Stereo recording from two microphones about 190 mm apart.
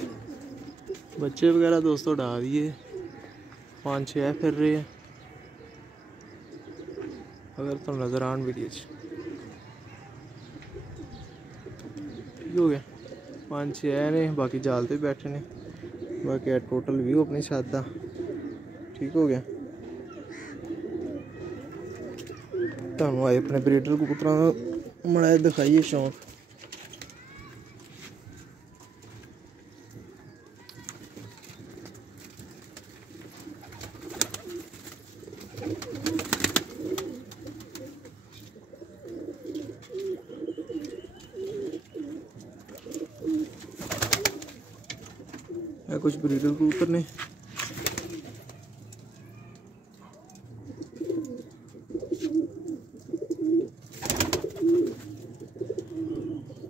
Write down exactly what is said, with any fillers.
बच्चे वगैरह दोस्तों उड़ा दिए, पाँच छः फिर रहे हैं। अगर तो नज़र आन वीडियो ठीक हो गया, पाँच छः ने, बाकी जाल पे बैठे ने। बाकी टोटल व्यू अपनी छत का ठीक हो गया। तुहानू आए अपने ब्रीडर कबूतरों का मड़ा दिखाइए शौक। कुछ ब्रीडर कबूतर ने,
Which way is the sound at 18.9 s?
Centre (ahead or behind).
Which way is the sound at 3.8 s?
Centre (ahead or behind).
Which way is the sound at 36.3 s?
Centre (ahead or behind).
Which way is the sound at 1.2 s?
5° right (ahead or behind).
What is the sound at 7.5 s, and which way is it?
Speech, 5° left (ahead or behind).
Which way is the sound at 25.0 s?
45° right (ahead or behind).